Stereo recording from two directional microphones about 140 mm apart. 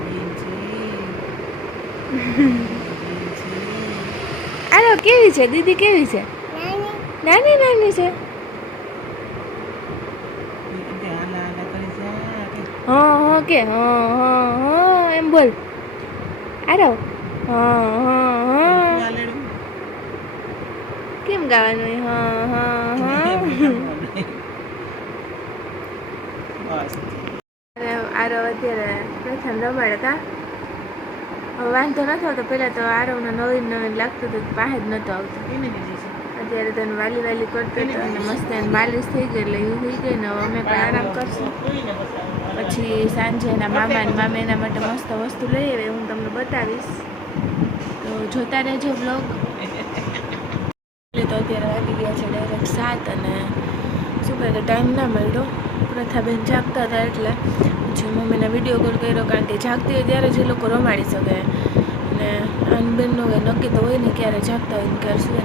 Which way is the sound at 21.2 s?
45° left (ahead or behind).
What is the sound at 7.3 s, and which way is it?
Speech, 45° left (ahead or behind).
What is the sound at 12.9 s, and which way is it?
Speech, 55° left (ahead or behind).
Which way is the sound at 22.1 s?
45° left (ahead or behind).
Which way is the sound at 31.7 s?
10° left (ahead or behind).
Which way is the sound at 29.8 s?
20° left (ahead or behind).